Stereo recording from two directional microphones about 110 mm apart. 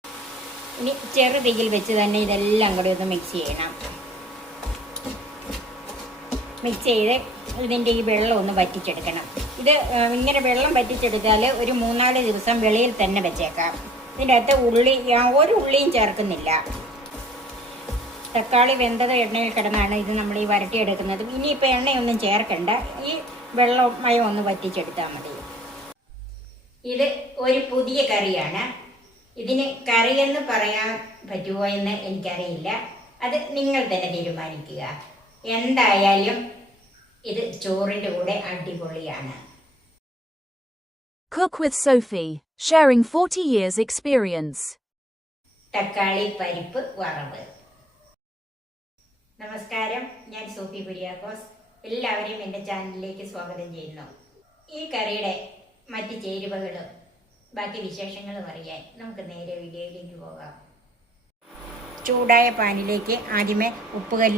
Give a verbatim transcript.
ഇനി ചെറു തീയിൽ വെച്ച് തന്നെ ഇതെല്ലാം കൂടി ഒന്ന് മിക്സ് ചെയ്യണം. മിക്സ് ചെയ്ത് ഇതിൻ്റെ ഈ വെള്ളം ഒന്ന് വറ്റിച്ചെടുക്കണം. ഇത് ഇങ്ങനെ വെള്ളം വറ്റിച്ചെടുത്താൽ ഒരു മൂന്നാല് ദിവസം വെളിയിൽ തന്നെ വെച്ചേക്കാം. ഇതിൻ്റെ അകത്ത് ഉള്ളി ഒരു ഉള്ളിയും ചേർക്കുന്നില്ല. തക്കാളി വെന്തത് എണ്ണയിൽ കിടന്നാണ് ഇത് നമ്മൾ ഈ വരട്ടിയെടുക്കുന്നത്. ഇനിയിപ്പോൾ എണ്ണയൊന്നും ചേർക്കണ്ട, ഈ വെള്ളം മയം ഒന്ന് വറ്റിച്ചെടുത്താൽ മതി. ഇത് ഒരു പുതിയ കറിയാണ്. ഇതിന് കറിയെന്ന് പറയാൻ പറ്റുമോ എന്ന് എനിക്കറിയില്ല. അത് നിങ്ങൾ തന്നെ തീരുമാനിക്കുക. എന്തായാലും ഇത് ചോറിൻ്റെ കൂടെ അടിപൊളിയാണ്. Cook with Sophie, sharing forty years experience. തക്കാളി പരിപ്പ് വറവ്. നമസ്കാരം, ഞാൻ സോഫി കുര്യാക്കോസ്. എല്ലാവരെയും എൻ്റെ ചാനലിലേക്ക് സ്വാഗതം ചെയ്യുന്നു. ഈ കറിയുടെ മറ്റ് ചേരുവകളും ബാക്കി വിശേഷങ്ങളും അറിയാൻ നമുക്ക് നേരെ വീഡിയോയിലേക്ക് പോകാം. ചൂടായ പാനിലേക്ക് ആദ്യമേ ഉപ്പുകല്ല്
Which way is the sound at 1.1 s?
90° right.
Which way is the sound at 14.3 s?
75° right (ahead or behind).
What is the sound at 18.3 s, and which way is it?
A woman's voice, 70° right (ahead or behind).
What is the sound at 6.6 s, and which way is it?
A woman's voice, 70° right (ahead or behind).